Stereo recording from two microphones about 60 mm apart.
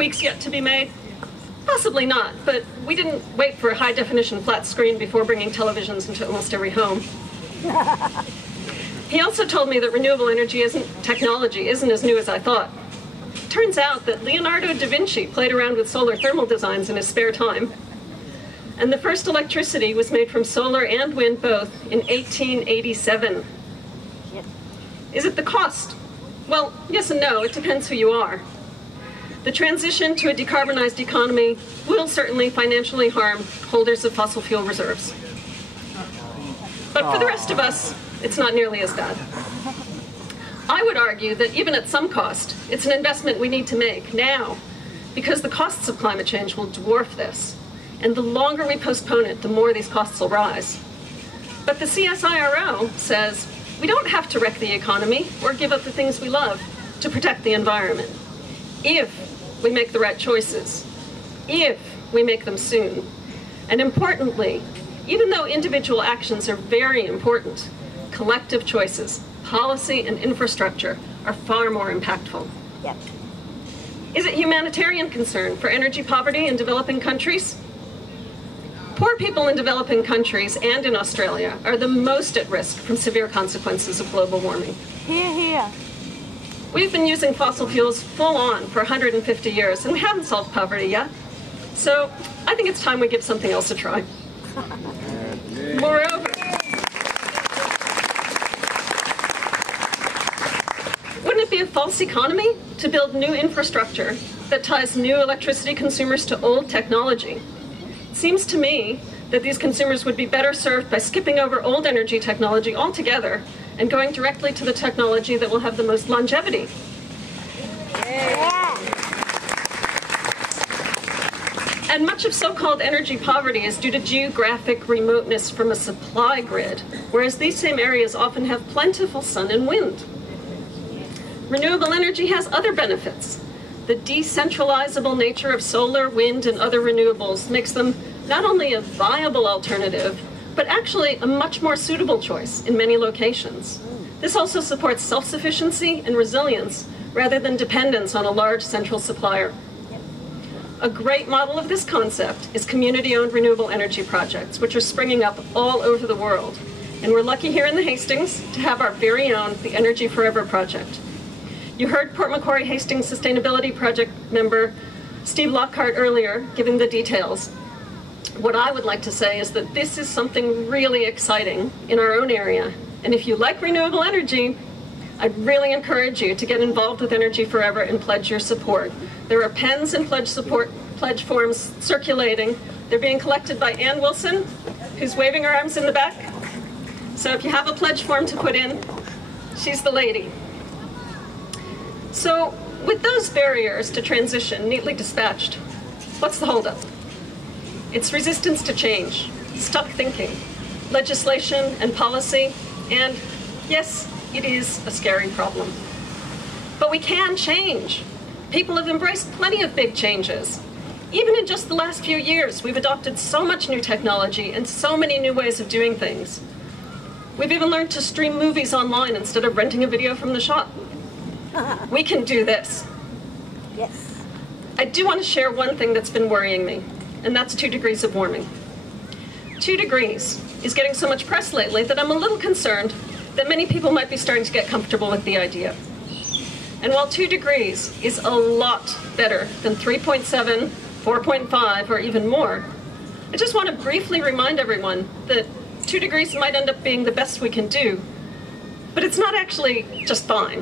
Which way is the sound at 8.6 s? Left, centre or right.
Centre.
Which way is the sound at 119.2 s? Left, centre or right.
Right.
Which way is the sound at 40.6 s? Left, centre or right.
Centre.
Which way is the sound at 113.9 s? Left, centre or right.
Centre.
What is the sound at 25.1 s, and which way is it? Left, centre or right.
A woman's voice, centre.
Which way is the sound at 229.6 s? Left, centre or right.
Centre.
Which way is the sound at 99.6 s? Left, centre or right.
Right.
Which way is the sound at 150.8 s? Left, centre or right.
Centre.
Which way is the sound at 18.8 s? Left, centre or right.
Centre.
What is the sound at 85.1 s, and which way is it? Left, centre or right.
Speech, right.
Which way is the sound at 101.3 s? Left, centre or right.
Centre.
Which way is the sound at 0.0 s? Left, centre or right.
Centre.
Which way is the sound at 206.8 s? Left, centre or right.
Centre.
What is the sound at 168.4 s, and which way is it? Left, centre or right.
A woman's voice, centre.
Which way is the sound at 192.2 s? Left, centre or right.
Centre.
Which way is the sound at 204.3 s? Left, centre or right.
Centre.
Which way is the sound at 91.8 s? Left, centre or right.
Centre.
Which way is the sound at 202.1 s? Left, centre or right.
Centre.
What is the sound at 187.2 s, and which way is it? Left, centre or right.
A woman's voice, centre.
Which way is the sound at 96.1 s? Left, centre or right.
Right.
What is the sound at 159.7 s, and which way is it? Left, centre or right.
A woman's voice, centre.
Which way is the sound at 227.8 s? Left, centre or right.
Centre.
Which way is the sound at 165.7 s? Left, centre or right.
Centre.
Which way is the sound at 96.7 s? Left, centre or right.
Right.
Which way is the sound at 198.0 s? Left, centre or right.
Centre.